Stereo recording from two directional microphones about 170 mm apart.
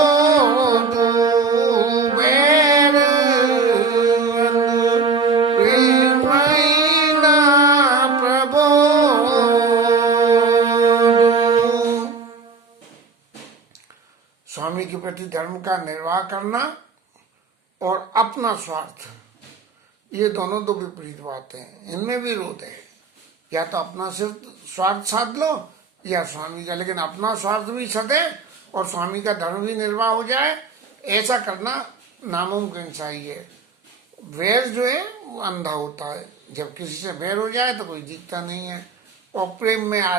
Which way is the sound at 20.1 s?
20° right (ahead or behind).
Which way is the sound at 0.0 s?
20° right (ahead or behind).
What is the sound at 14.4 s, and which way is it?
Speech, 15° right (ahead or behind).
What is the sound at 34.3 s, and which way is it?
Speech, 20° right (ahead or behind).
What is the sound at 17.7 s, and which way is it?
Speech, 20° right (ahead or behind).